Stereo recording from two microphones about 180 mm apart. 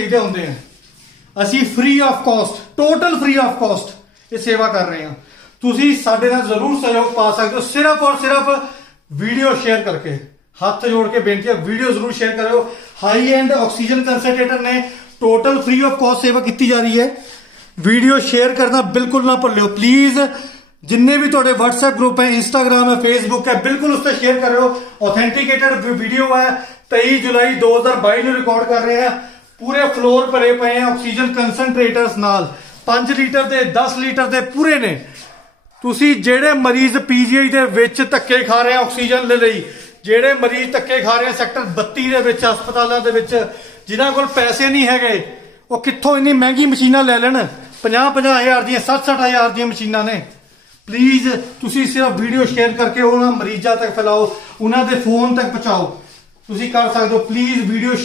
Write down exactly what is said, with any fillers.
ਖਰੀਦੇ ਹੁੰਦੇ ਆ, ਅਸੀਂ free of cost, total free of cost ਇਹ ਸੇਵਾ ਕਰ ਰਹੇ ਹਾਂ। ਤੁਸੀਂ ਸਾਡੇ ਨਾਲ ਜ਼ਰੂਰ ਸਹਿਯੋਗ ਪਾ ਸਕਦੇ ਹੋ, ਸਿਰਫ ਔਰ ਸਿਰਫ ਵੀਡੀਓ ਸ਼ੇਅਰ ਕਰਕੇ। ਹੱਥ ਜੋੜ ਕੇ ਬੇਨਤੀ ਹੈ, ਵੀਡੀਓ ਜ਼ਰੂਰ ਸ਼ੇਅਰ ਕਰਿਓ। ਹਾਈ ਐਂਡ ਆਕਸੀਜਨ ਕੰਸੈਂਟਰੇਟਰ ਨੇ टोटल फ्री ऑफ कॉस्ट सेवा की जा रही है। वीडियो शेयर करना बिल्कुल ना भूलियो प्लीज। जिन्ने भी थोड़े व्हाट्सएप ग्रुप है, इंस्टाग्राम है, फेसबुक है, बिल्कुल उससे शेयर करो। ऑथेंटिकेटेड वीडियो है, तेईस जुलाई दो हजार बाईस में रिकॉर्ड कर रहे हैं। पूरे फ्लोर भरे पे हैं ऑक्सीजन कंसनट्रेटर्स नाल, पांच लीटर दे दस लीटर दे पूरे ने। तुसी जेड़े मरीज पीजीआई दे विच धक्के खा रहे हैं ऑक्सीजन ले लई, जेड़े मरीज धक्के खा रहे हैं सैक्टर बत्ती दे विच हस्पतालों दे विच, जिन्हां कोल पैसे नहीं है वो कित्थों इन्नी महंगी मशीनां ले लैण। पचास पचास हजार दी सठ सठ हजार दी मशीनां ने। प्लीज तुसी सिर्फ वीडियो शेयर करके उन्हां मरीजां तक फैलाओ, उन्हां दे फोन तक पहुंचाओ। तुसी कर सकदे हो, प्लीज वीडियो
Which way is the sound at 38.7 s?
Centre (ahead or behind).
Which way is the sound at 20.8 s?
25° left (ahead or behind).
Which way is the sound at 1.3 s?
30° left (ahead or behind).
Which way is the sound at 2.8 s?
10° left (ahead or behind).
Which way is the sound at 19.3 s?
35° left (ahead or behind).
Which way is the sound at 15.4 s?
35° left (ahead or behind).